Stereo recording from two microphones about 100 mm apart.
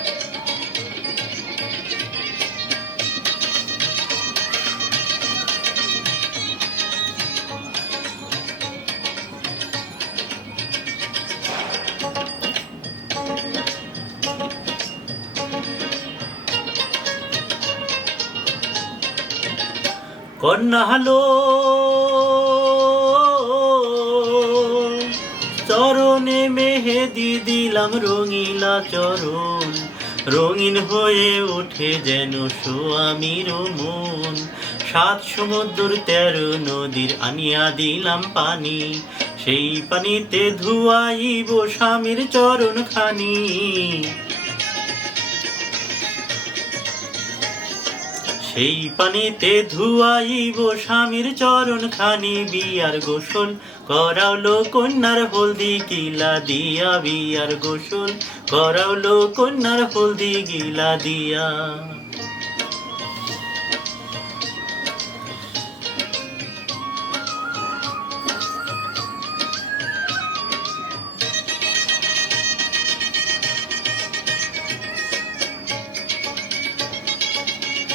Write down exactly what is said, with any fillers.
কন্যালো চরণে মেহেদি দিলাম রঙিলা চরণ, রঙিন হয়ে ওঠে যেন স্বামীর মন। সাত সমুদ্র তেরো নদীর আনিয়া দিলাম পানি, সেই পানিতে ধুয়াইব স্বামীর চরণ খানি। সেই পানিতে ধুয়াইব স্বামীর চরণ খানি। বিয়ার গোসল করাওলো কন্যার হলদি গিলা দিয়া, বিয়ার গোসল করাওলো কন্যার হলদি গিলা দিয়া।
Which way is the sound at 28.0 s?
15° right (ahead or behind).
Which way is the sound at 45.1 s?
20° right (ahead or behind).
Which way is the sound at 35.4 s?
15° right (ahead or behind).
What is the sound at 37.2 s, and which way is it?
Music, centre (ahead or behind).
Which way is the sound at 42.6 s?
20° right (ahead or behind).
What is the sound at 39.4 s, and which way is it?
Music, centre (ahead or behind).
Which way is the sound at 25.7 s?
Centre (ahead or behind).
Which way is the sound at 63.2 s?
20° right (ahead or behind).